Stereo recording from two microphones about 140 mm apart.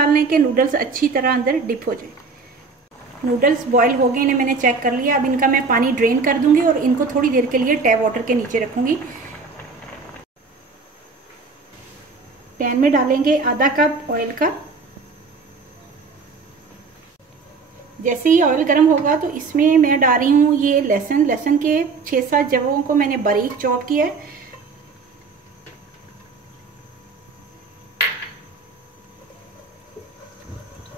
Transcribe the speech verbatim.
डालने के नूडल्स अच्छी तरह अंदर डिप हो जाए। नूडल्स बॉईल हो गए, इन्हें मैंने चेक कर लिया। अब इनका मैं पानी ड्रेन कर दूंगी और इनको थोड़ी देर के लिए टैप वाटर के नीचे रखूंगी। पैन में डालेंगे आधा कप ऑयल का। जैसे ही ऑयल गर्म होगा तो इसमें मैं डाल रही हूँ ये लहसुन। लहसुन के छह सात जवों को मैंने बारीक चॉप किया है।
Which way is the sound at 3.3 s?
80° right.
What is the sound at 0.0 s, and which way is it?
A woman's voice, 90° right.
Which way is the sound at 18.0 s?
70° right (ahead or behind).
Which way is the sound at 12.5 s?
75° right (ahead or behind).